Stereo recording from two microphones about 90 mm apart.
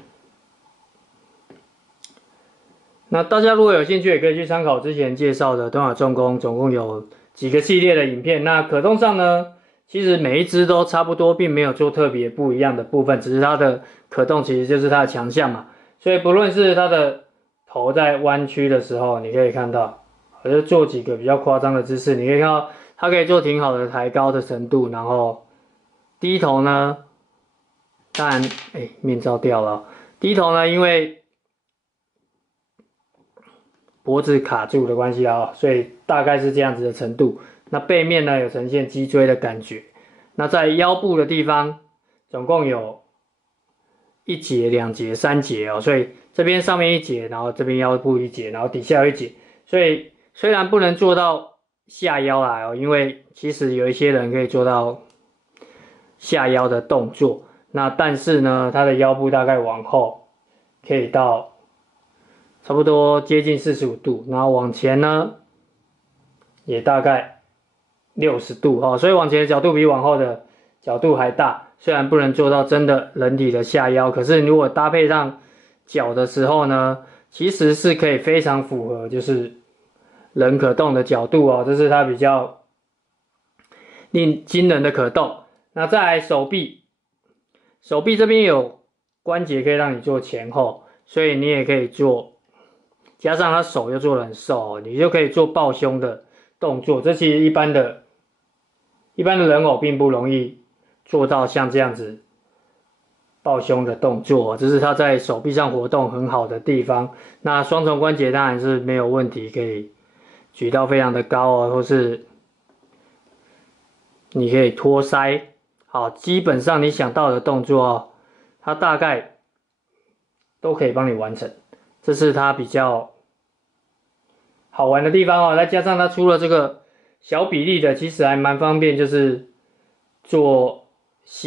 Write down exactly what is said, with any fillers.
那大家如果有兴趣，也可以去参考之前介绍的东亚重工，总共有几个系列的影片。那可动上呢，其实每一支都差不多，并没有做特别不一样的部分，只是它的可动其实就是它的强项嘛。所以不论是它的头在弯曲的时候，你可以看到，我就做几个比较夸张的姿势，你可以看到它可以做挺好的抬高的程度，然后低头呢，当然，哎，面罩掉了。低头呢，因为脖子卡住的关系啊，所以大概是这样子的程度。那背面呢有呈现脊椎的感觉。那在腰部的地方，总共有一节、两节、三节哦，所以这边上面一节，然后这边腰部一节，然后底下有一节。所以虽然不能做到下腰来哦，因为其实有一些人可以做到下腰的动作。那但是呢，他的腰部大概往后可以到差不多接近四十五度，然后往前呢也大概六十度哦，所以往前的角度比往后的角度还大。虽然不能做到真的人体的下腰，可是如果搭配上脚的时候呢，其实是可以非常符合就是人可动的角度哦，这是它比较令惊人的可动。那再来手臂，手臂这边有关节可以让你做前后，所以你也可以做。加上他手又做得很瘦，你就可以做抱胸的动作。这其实一般的、一般的人偶并不容易做到像这样子抱胸的动作，这是他在手臂上活动很好的地方。那双重关节当然是没有问题，可以举到非常的高哦，或是你可以托腮。好，基本上你想到的动作哦，它大概都可以帮你完成。这是它比较好玩的地方哦，再加上它出了这个小比例的，其实还蛮方便，就是做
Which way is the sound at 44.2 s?
20° right (ahead or behind).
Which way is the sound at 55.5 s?
20° right (ahead or behind).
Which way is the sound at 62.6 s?
20° right (ahead or behind).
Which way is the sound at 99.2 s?
25° right (ahead or behind).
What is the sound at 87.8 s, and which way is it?
Speech, 15° right (ahead or behind).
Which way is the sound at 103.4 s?
20° right (ahead or behind).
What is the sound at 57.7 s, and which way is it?
Speech, 20° right (ahead or behind).